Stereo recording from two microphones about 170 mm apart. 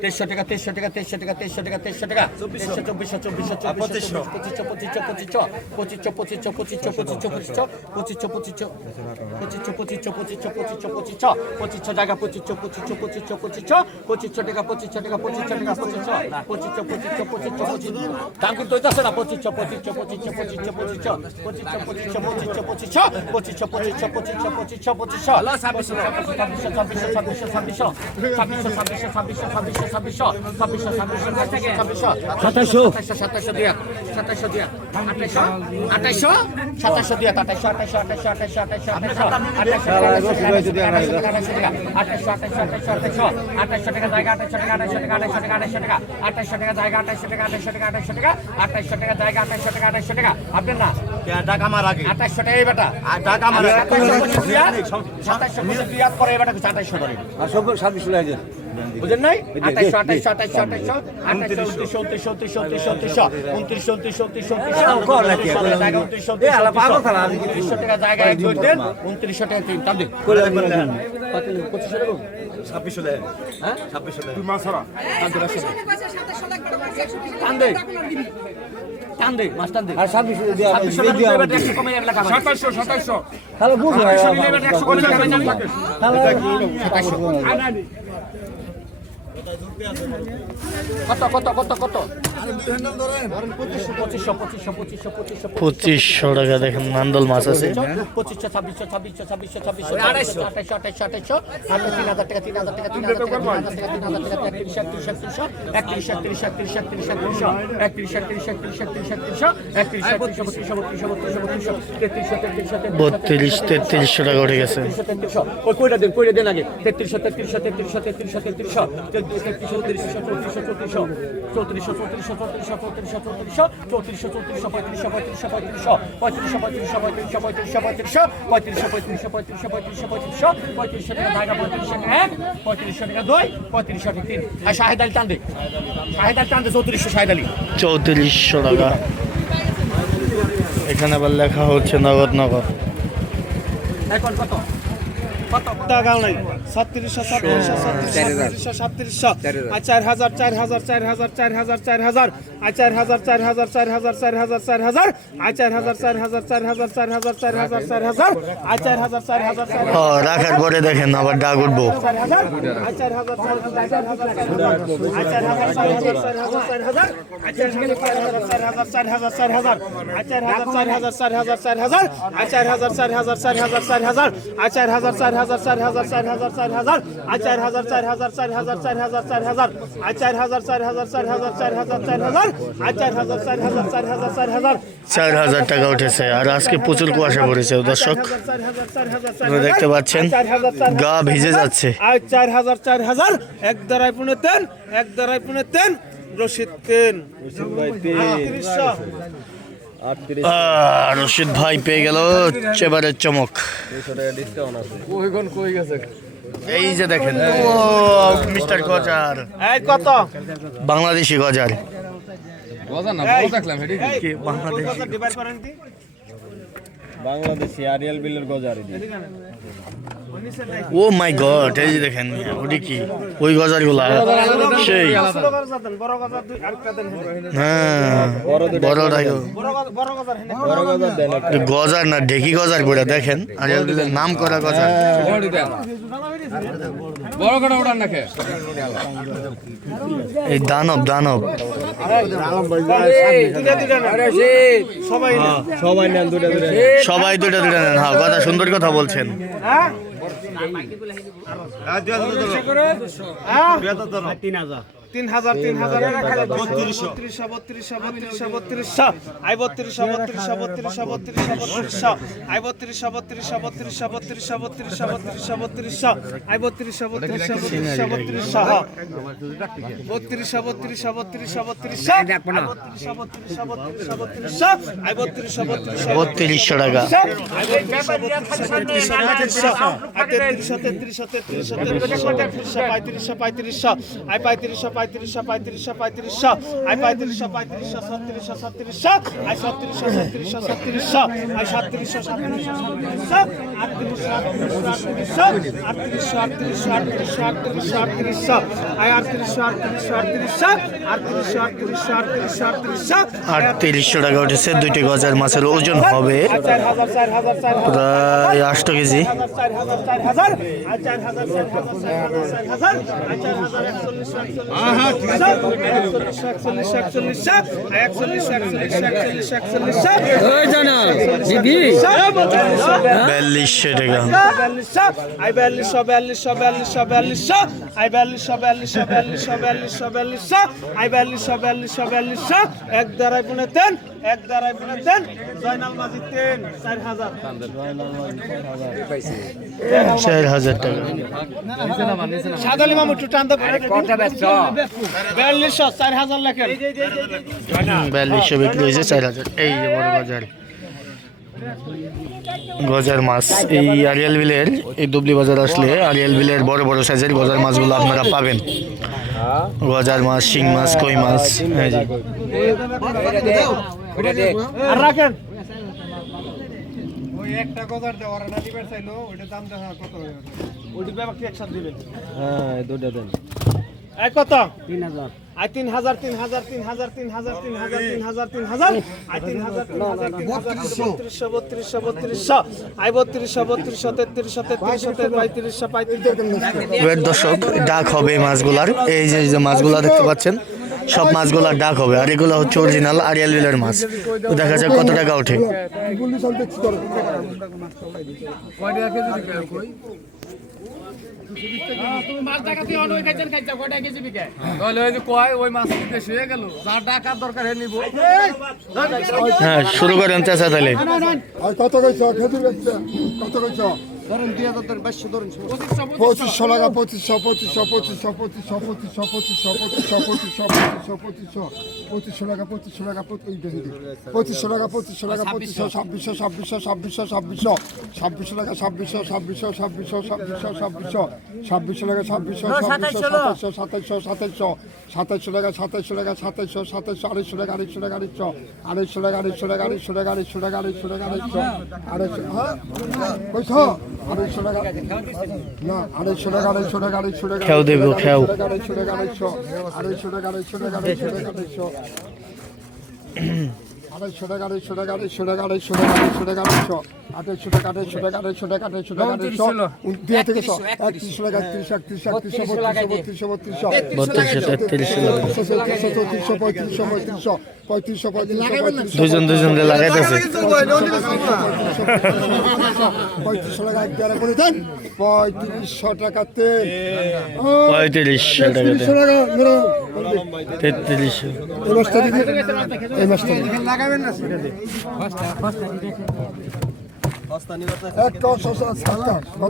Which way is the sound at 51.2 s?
5° left (ahead or behind).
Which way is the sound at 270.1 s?
85° left.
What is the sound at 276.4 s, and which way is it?
A man's voice, centre (ahead or behind).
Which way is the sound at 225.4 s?
45° left (ahead or behind).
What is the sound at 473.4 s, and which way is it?
A man's voice, 40° left (ahead or behind).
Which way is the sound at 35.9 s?
75° left (ahead or behind).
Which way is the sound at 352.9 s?
10° right (ahead or behind).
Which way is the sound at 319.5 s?
65° left (ahead or behind).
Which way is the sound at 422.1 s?
55° left (ahead or behind).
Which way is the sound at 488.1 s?
40° left (ahead or behind).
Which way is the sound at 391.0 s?
15° right (ahead or behind).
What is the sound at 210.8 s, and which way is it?
A man's voice, 10° right (ahead or behind).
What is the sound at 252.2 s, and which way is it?
A man's voice, 75° left (ahead or behind).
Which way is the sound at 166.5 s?
60° left (ahead or behind).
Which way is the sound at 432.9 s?
15° left (ahead or behind).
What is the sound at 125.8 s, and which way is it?
Speech, 40° left (ahead or behind).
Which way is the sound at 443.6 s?
30° left (ahead or behind).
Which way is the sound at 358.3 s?
25° right (ahead or behind).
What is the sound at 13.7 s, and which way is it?
A man's voice, 40° left (ahead or behind).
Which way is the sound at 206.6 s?
15° left (ahead or behind).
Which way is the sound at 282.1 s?
15° right (ahead or behind).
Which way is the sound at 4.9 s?
60° left (ahead or behind).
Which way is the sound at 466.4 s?
60° left (ahead or behind).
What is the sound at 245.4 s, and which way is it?
A man's voice, 45° right (ahead or behind).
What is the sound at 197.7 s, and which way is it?
Speech, 45° right (ahead or behind).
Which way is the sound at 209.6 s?
30° left (ahead or behind).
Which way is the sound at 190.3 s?
70° left (ahead or behind).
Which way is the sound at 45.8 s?
40° left (ahead or behind).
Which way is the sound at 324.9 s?
50° left (ahead or behind).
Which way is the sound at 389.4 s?
5° right (ahead or behind).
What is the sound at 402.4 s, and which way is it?
Speech, 50° left (ahead or behind).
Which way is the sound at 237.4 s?
35° right (ahead or behind).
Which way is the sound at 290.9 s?
50° left (ahead or behind).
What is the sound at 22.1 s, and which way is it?
Speech, 45° left (ahead or behind).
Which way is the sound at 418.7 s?
50° left (ahead or behind).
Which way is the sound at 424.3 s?
45° left (ahead or behind).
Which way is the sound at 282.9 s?
50° left (ahead or behind).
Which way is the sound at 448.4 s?
35° left (ahead or behind).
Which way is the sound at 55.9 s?
45° left (ahead or behind).